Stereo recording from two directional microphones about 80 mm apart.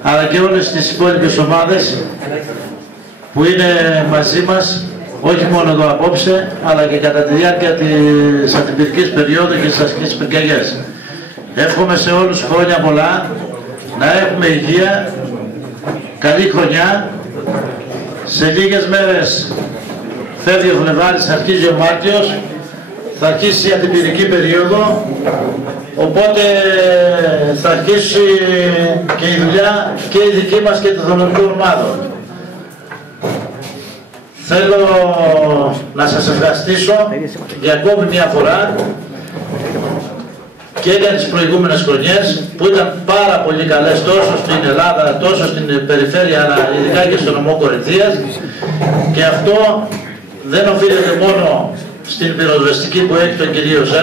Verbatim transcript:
αλλά και όλες τις υπόλοιπες ομάδες που είναι μαζί μας, όχι μόνο εδώ απόψε, αλλά και κατά τη διάρκεια της αντιπυρικής περίοδου και στις ασκήσεις πυρκαγιές. Εύχομαι σε όλους χρόνια πολλά, να έχουμε υγεία, καλή χρονιά. Σε λίγες μέρες φεύγει ο Φλεβάρης, αρχίζει ο Μάρτιος, θα αρχίσει η αντιπυρική περίοδο, οπότε θα αρχίσει και η δουλειά και η δική μας και των θεσμικών ομάδων. Θέλω να σας ευχαριστήσω για ακόμη μια φορά και για τις προηγούμενες χρονιές που ήταν πάρα πολύ καλές τόσο στην Ελλάδα, τόσο στην περιφέρεια, αλλά ειδικά και στο νομό Κορινθίας, και αυτό δεν οφείλεται μόνο στην πυροσβεστική που έχει τον κυρίο Ζέμ,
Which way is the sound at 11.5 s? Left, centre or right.
Right.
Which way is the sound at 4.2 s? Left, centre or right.
Right.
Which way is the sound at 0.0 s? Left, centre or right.
Right.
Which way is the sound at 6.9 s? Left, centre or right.
Right.